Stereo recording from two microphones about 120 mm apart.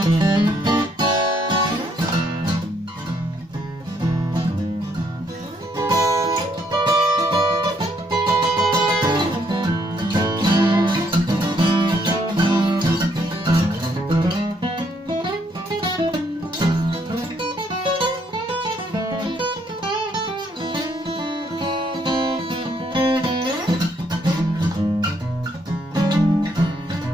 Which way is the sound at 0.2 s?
40° right (ahead or behind).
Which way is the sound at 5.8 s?
30° right (ahead or behind).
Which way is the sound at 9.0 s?
40° right (ahead or behind).